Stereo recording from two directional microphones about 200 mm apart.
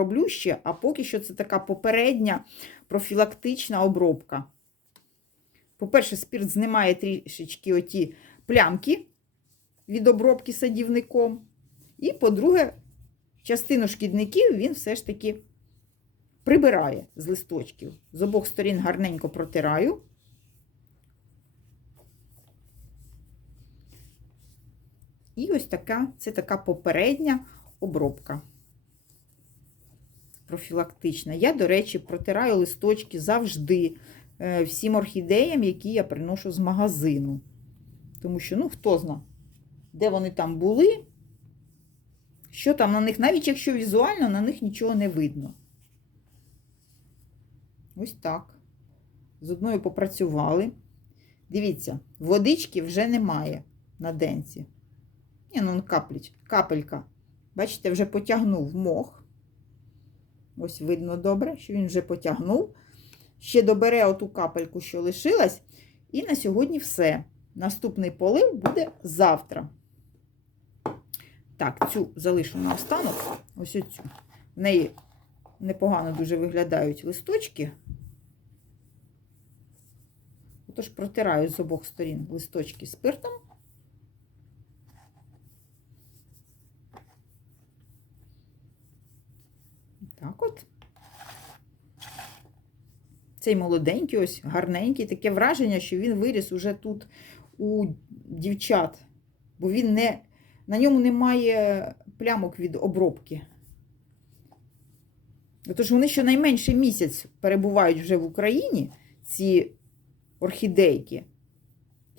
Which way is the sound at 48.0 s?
40° left (ahead or behind).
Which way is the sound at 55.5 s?
40° left (ahead or behind).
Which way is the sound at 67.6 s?
35° left (ahead or behind).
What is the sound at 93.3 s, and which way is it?
Speech, 45° left (ahead or behind).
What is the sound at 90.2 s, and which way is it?
Speech, 45° left (ahead or behind).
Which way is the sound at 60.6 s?
35° left (ahead or behind).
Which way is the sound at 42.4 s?
45° left (ahead or behind).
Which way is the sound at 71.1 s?
45° left (ahead or behind).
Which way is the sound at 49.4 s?
35° left (ahead or behind).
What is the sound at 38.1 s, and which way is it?
Speech, 40° left (ahead or behind).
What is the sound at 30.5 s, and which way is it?
Speech, 45° left (ahead or behind).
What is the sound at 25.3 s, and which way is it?
Speech, 45° left (ahead or behind).